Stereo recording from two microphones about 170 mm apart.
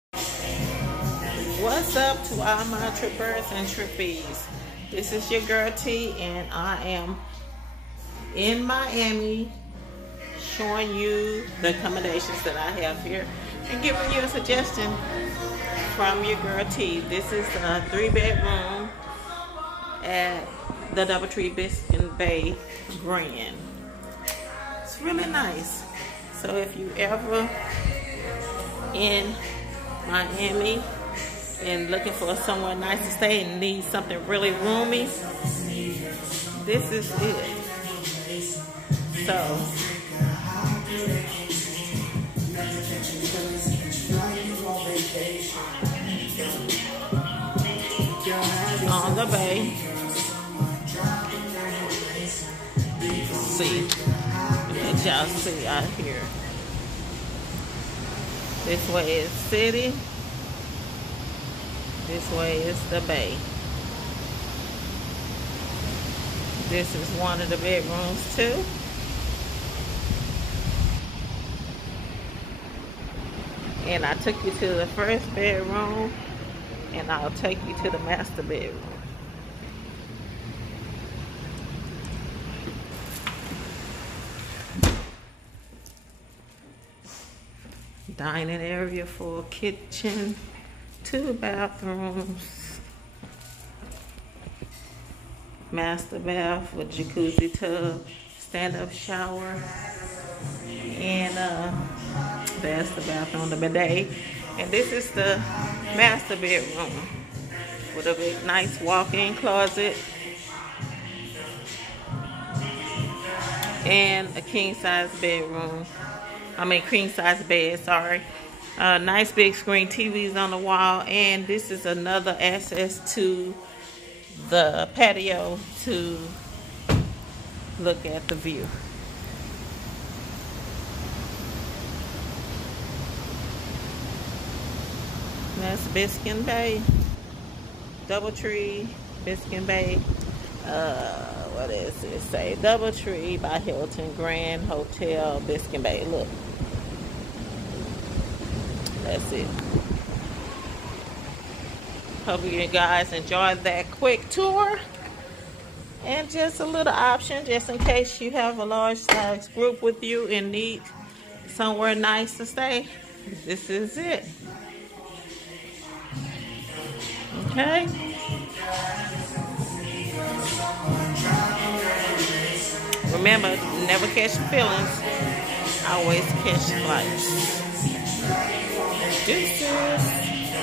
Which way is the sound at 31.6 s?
5° right (ahead or behind).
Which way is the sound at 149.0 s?
10° right (ahead or behind).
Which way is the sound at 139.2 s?
15° right (ahead or behind).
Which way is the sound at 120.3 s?
5° right (ahead or behind).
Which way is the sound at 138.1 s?
Centre (ahead or behind).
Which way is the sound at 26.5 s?
10° right (ahead or behind).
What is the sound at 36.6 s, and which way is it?
A woman's voice, 10° right (ahead or behind).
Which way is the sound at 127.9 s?
15° right (ahead or behind).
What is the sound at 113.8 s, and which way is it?
Speech, centre (ahead or behind).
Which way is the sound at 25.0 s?
15° right (ahead or behind).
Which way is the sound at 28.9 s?
10° right (ahead or behind).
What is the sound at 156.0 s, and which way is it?
Speech, 10° right (ahead or behind).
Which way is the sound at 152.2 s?
Centre (ahead or behind).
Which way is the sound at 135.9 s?
5° right (ahead or behind).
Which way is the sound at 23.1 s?
15° right (ahead or behind).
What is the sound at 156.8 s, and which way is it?
Speech, 5° left (ahead or behind).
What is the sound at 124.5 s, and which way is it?
Speech, centre (ahead or behind).